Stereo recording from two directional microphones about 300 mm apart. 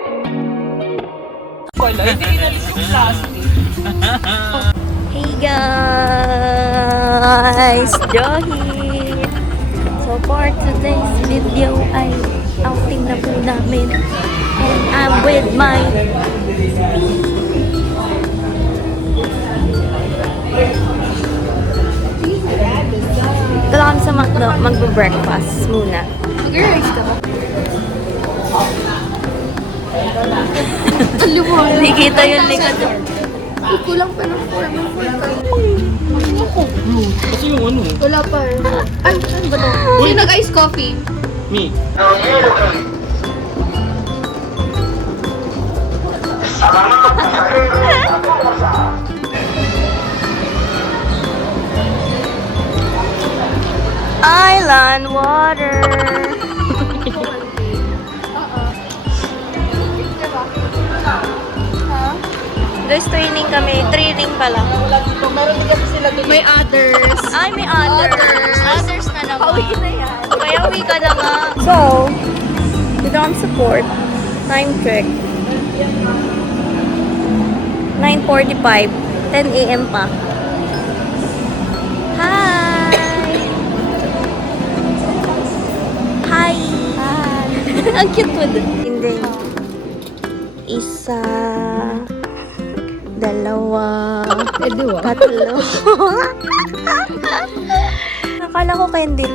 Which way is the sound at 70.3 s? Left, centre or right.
Centre.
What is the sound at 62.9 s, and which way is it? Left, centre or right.
Speech, centre.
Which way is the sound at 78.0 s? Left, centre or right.
Centre.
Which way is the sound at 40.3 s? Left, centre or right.
Centre.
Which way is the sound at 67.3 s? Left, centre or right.
Centre.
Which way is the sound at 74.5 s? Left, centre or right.
Centre.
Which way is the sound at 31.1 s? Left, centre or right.
Centre.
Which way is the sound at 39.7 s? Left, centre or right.
Centre.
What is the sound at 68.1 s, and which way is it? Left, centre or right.
Music, centre.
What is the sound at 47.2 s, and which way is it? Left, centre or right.
Speech, centre.